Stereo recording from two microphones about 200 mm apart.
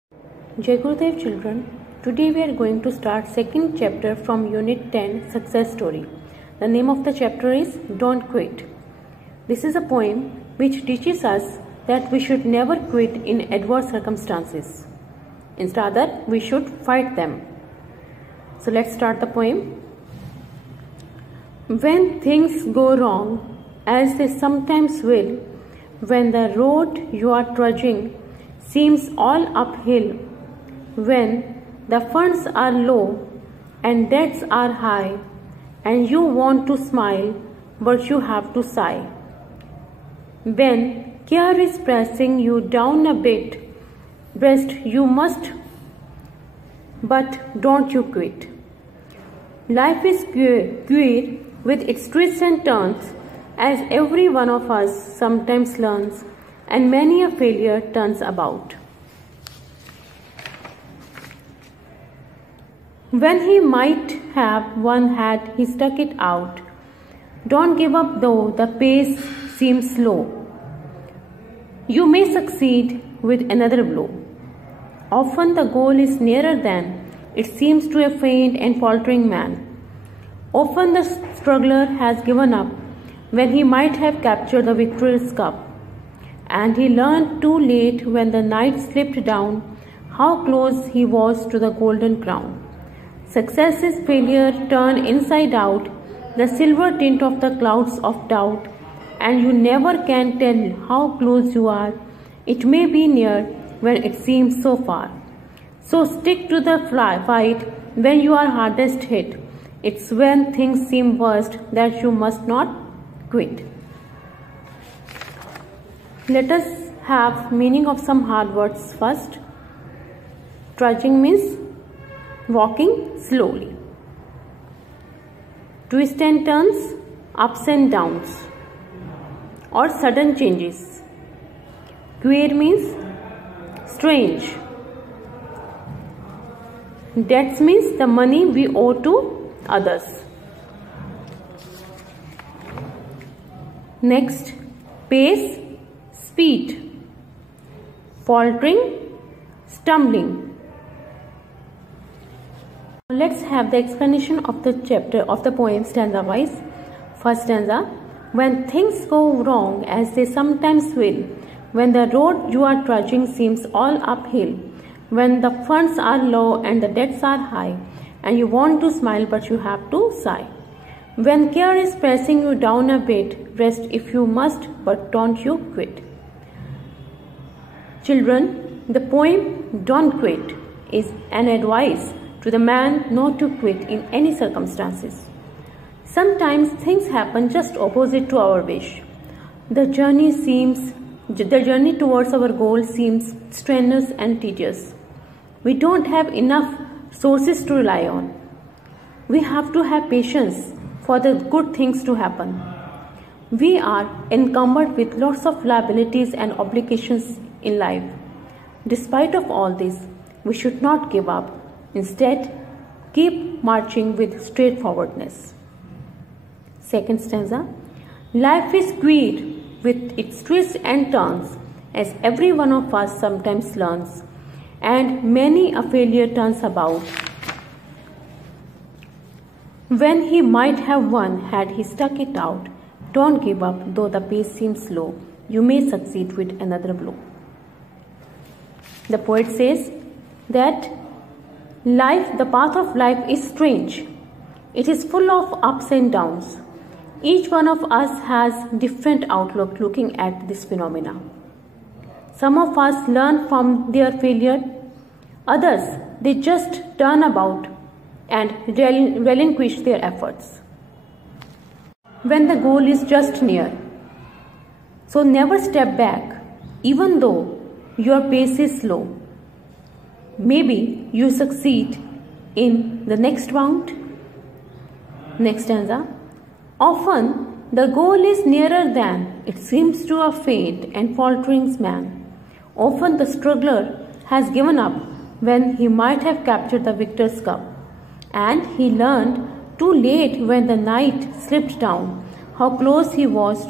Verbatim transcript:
Jai Gurudev children, today we are going to start second chapter from unit ten, Success Story. The name of the chapter is Don't Quit. This is a poem which teaches us that we should never quit in adverse circumstances. Instead, we should fight them. So let's start the poem. When things go wrong, as they sometimes will, when the road you are trudging seems all uphill, when the funds are low and debts are high, and you want to smile but you have to sigh, when care is pressing you down a bit, rest you must, but don't you quit. Life is queer, queer with its twists and turns, as every one of us sometimes learns, and many a failure turns about. When he might have one had, he stuck it out. Don't give up though the pace seems slow. You may succeed with another blow. Often the goal is nearer than it seems to a faint and faltering man. Often the struggler has given up when he might have captured the victorious cup. And he learned too late when the night slipped down how close he was to the golden crown. Success is failure turned inside out, the silver tint of the clouds of doubt, and you never can tell how close you are. It may be near when it seems so far. So stick to the fight when you are hardest hit. It's when things seem worst that you must not quit. Let us have meaning of some hard words first. Trudging means walking slowly. Twists and turns, ups and downs, or sudden changes. Queer means strange. Debts means the money we owe to others. Next, pace, speed. Faltering, stumbling. Let's have the explanation of the chapter of the poem stanza wise. First stanza. When things go wrong, as they sometimes will, when the road you are trudging seems all uphill, when the funds are low and the debts are high, and you want to smile but you have to sigh, when care is pressing you down a bit, rest if you must, but don't you quit. Children, the poem Don't Quit is an advice to the man not to quit in any circumstances. Sometimes things happen just opposite to our wish. The journey seems, the journey towards our goal seems strenuous and tedious. We don't have enough sources to rely on. We have to have patience for the good things to happen. We are encumbered with lots of liabilities and obligations in life. Despite of all this, we should not give up. Instead, keep marching with straightforwardness. Second stanza. Life is queer with its twists and turns, as every one of us sometimes learns, and many a failure turns about. When he might have won, had he stuck it out. Don't give up, though the pace seems slow. You may succeed with another blow. The poet says that life, the path of life is strange. It is full of ups and downs. Each one of us has different outlook looking at this phenomena. Some of us learn from their failure. Others, they just turn about and relinquish their efforts when the goal is just near. So never step back, even though your pace is slow. Maybe you succeed in the next round. Next stanza. Often the goal is nearer than it seems to a faint and faltering man. Often the struggler has given up when he might have captured the victor's cup. And he learned too late when the night slipped down how close he was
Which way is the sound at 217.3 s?
15° right (ahead or behind).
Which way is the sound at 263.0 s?
15° right (ahead or behind).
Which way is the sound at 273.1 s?
15° right (ahead or behind).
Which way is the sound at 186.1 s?
10° right (ahead or behind).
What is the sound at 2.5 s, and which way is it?
A woman's voice, centre (ahead or behind).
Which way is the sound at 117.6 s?
15° right (ahead or behind).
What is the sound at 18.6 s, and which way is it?
A woman's voice, 10° right (ahead or behind).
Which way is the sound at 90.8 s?
5° right (ahead or behind).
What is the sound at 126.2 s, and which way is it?
A woman's voice, 10° right (ahead or behind).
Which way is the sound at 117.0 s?
10° right (ahead or behind).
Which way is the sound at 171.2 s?
10° right (ahead or behind).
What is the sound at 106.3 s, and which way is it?
A woman's voice, 5° right (ahead or behind).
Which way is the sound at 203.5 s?
10° right (ahead or behind).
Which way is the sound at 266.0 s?
15° right (ahead or behind).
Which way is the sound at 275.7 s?
15° right (ahead or behind).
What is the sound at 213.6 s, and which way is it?
A woman's voice, 10° right (ahead or behind).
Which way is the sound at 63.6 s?
5° right (ahead or behind).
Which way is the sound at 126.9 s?
15° right (ahead or behind).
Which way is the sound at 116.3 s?
15° right (ahead or behind).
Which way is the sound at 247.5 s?
Centre (ahead or behind).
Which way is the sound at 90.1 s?
10° right (ahead or behind).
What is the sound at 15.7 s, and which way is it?
A woman's voice, 15° right (ahead or behind).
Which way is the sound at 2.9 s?
15° right (ahead or behind).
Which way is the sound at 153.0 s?
10° right (ahead or behind).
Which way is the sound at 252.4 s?
Centre (ahead or behind).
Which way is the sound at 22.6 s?
10° right (ahead or behind).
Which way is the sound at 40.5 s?
10° right (ahead or behind).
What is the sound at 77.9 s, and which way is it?
A woman's voice, 10° right (ahead or behind).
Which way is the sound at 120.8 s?
10° right (ahead or behind).